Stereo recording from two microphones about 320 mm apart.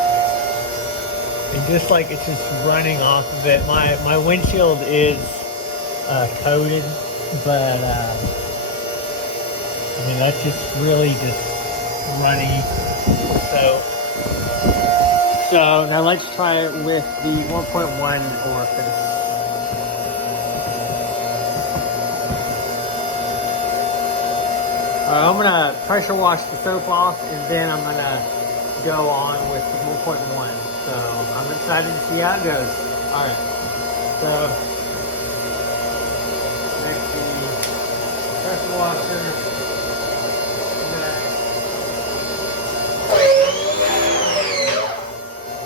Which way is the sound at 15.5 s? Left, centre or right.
Centre.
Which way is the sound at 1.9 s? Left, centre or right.
Left.